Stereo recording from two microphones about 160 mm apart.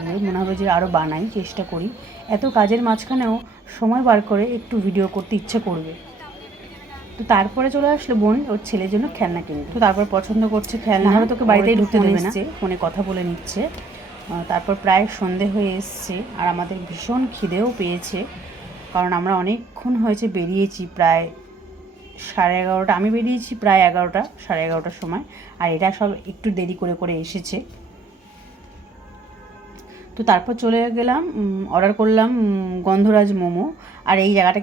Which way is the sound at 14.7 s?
15° right (ahead or behind).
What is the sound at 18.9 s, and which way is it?
A woman's voice, 20° right (ahead or behind).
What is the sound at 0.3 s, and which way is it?
A woman's voice, 15° right (ahead or behind).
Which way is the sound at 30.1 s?
15° right (ahead or behind).